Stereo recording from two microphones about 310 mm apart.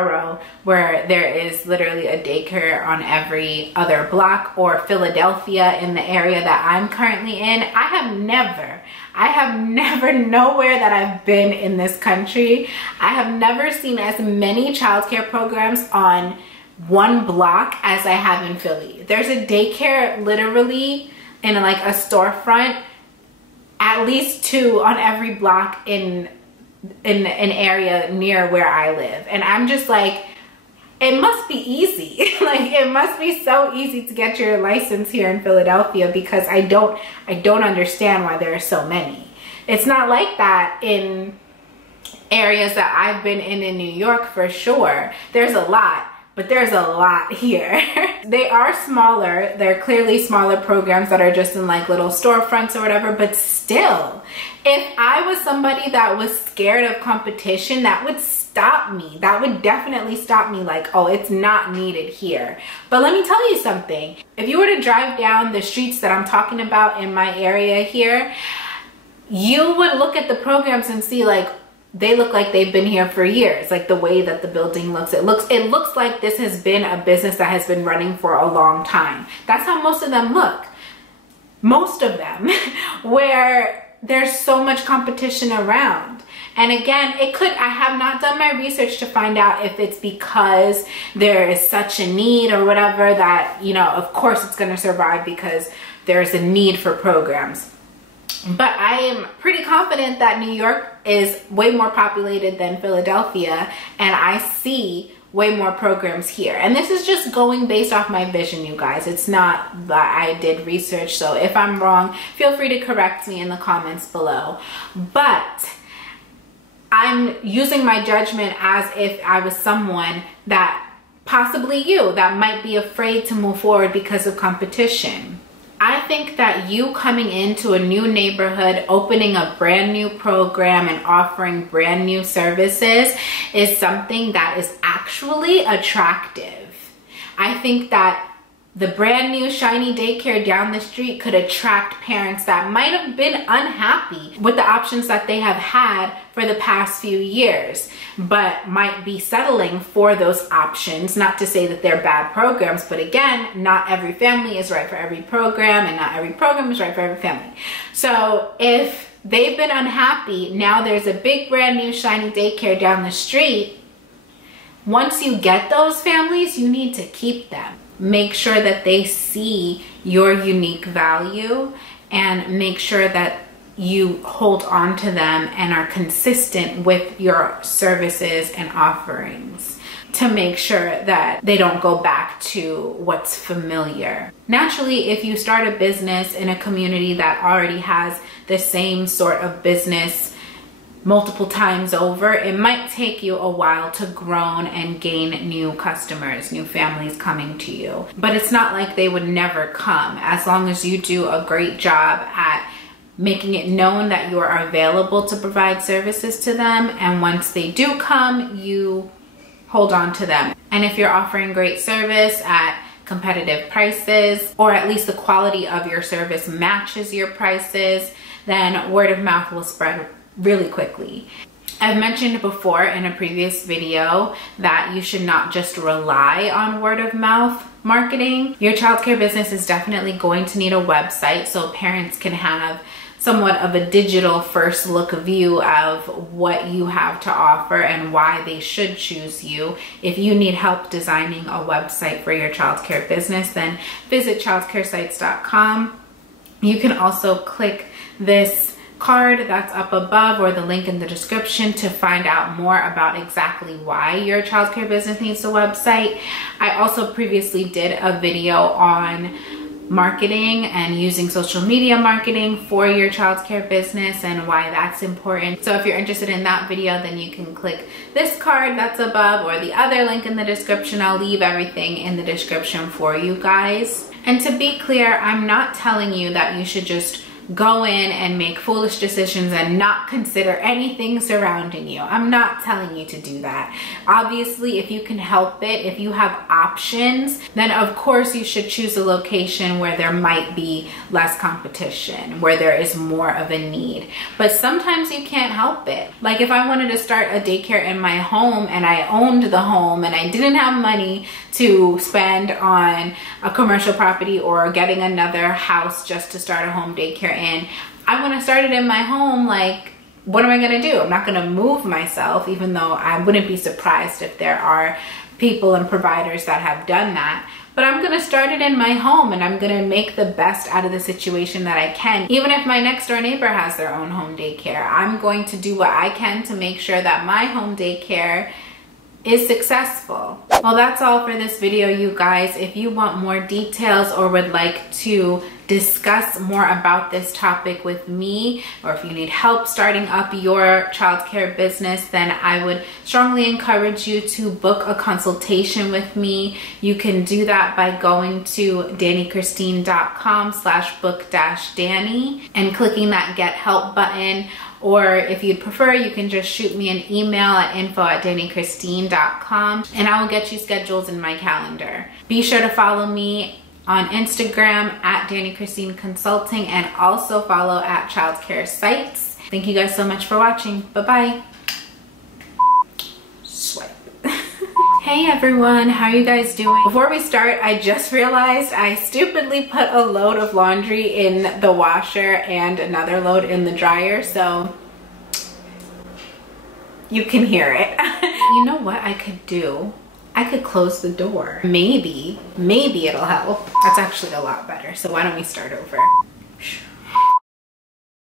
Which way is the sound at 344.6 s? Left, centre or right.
Centre.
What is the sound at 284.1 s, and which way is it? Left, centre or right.
A woman's voice, centre.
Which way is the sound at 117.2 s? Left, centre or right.
Centre.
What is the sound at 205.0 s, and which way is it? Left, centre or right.
Speech, centre.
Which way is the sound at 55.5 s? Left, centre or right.
Centre.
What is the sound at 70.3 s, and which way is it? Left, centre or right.
A woman's voice, centre.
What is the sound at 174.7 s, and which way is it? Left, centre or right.
A woman's voice, centre.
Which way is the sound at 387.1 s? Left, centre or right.
Centre.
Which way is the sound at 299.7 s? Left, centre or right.
Centre.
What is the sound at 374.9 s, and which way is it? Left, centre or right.
Speech, centre.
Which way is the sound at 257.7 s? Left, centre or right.
Centre.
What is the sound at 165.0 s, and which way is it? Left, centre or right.
A woman's voice, centre.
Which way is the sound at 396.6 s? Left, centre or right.
Centre.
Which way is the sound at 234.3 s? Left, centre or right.
Centre.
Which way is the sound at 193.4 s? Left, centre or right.
Centre.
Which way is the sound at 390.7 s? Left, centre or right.
Centre.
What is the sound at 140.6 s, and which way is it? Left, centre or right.
A woman's voice, centre.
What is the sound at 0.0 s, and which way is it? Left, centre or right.
A woman's voice, centre.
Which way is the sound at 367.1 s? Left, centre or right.
Centre.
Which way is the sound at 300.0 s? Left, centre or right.
Centre.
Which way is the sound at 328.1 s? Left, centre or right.
Centre.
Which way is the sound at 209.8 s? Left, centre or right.
Centre.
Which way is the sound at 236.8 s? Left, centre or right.
Centre.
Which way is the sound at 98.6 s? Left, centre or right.
Centre.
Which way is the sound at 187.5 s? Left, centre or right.
Centre.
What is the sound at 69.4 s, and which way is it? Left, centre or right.
A woman's voice, centre.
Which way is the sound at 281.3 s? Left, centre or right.
Centre.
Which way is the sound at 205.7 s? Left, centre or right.
Centre.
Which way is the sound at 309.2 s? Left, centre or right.
Centre.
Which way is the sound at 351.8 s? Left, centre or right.
Centre.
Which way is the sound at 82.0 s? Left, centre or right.
Centre.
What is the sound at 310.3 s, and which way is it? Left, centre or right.
A woman's voice, centre.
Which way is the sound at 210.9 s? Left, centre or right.
Centre.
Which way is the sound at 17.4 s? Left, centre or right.
Centre.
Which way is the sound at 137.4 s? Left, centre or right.
Centre.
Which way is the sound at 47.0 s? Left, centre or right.
Centre.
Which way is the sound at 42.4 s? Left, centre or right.
Centre.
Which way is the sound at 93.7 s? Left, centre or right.
Centre.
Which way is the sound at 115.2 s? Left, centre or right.
Centre.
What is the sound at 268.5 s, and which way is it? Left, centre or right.
A woman's voice, centre.